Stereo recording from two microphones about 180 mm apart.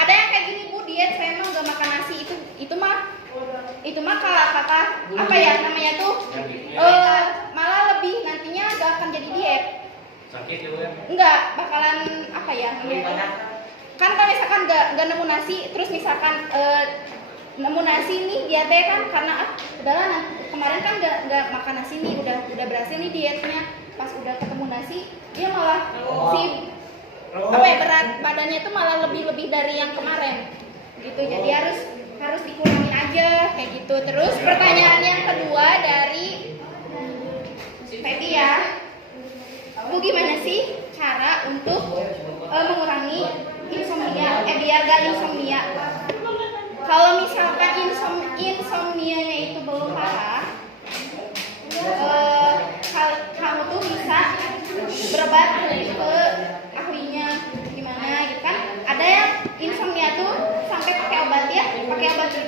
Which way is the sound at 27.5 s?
35° right (ahead or behind).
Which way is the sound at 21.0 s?
35° right (ahead or behind).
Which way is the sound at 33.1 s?
35° right (ahead or behind).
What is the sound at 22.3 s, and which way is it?
A woman's voice, 35° right (ahead or behind).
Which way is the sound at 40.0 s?
40° right (ahead or behind).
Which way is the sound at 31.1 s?
40° right (ahead or behind).